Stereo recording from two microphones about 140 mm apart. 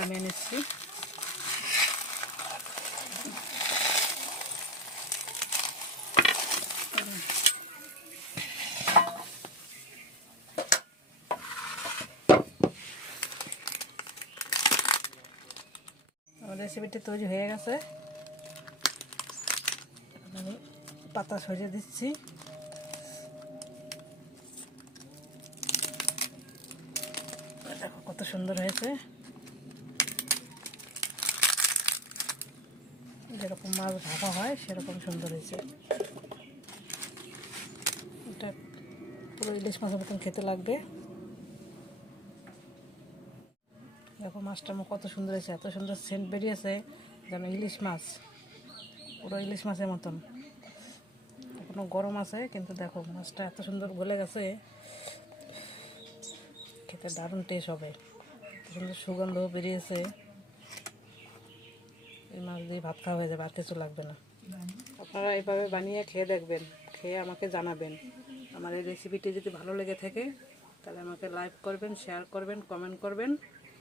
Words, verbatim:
নামিয়ে নিচ্ছি। রেসিপিটা তৈরি হয়ে গেছে। আমি পাতা সরিয়ে দিচ্ছি। দেখো কত সুন্দর হয়েছে। যেরকম মাছ ভাপা হয় সেরকম সুন্দর হয়েছে। এটা পুরো ইলিশ মাছের মতন খেতে লাগবে। দেখো মাছটা আমার কত সুন্দর হয়েছে, এত সুন্দর সেন্ট বেরিয়েছে যেন ইলিশ মাছ, পুরো ইলিশ মাছের মতন। এখনো গরম আছে কিন্তু দেখো মাছটা এত সুন্দর গলে গেছে, খেতে দারুণ টেস্ট হবে। এত সুন্দর সুগন্ধ বেরিয়েছে। এই মাছ দিয়ে ভাত খাওয়া হয়ে যাবে, আর কিছু লাগবে না। আপনারা এইভাবে বানিয়ে খেয়ে দেখবেন, খেয়ে আমাকে জানাবেন। আমার এই রেসিপিটি যদি ভালো লেগে থাকে তাহলে আমাকে লাইক করবেন, শেয়ার করবেন, কমেন্ট করবেন।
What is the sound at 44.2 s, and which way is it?
Speech, 35° left (ahead or behind).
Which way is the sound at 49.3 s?
30° left (ahead or behind).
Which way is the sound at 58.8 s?
35° left (ahead or behind).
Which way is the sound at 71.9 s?
45° left (ahead or behind).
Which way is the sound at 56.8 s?
35° left (ahead or behind).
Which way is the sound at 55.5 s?
40° left (ahead or behind).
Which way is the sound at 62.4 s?
35° left (ahead or behind).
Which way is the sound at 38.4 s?
35° left (ahead or behind).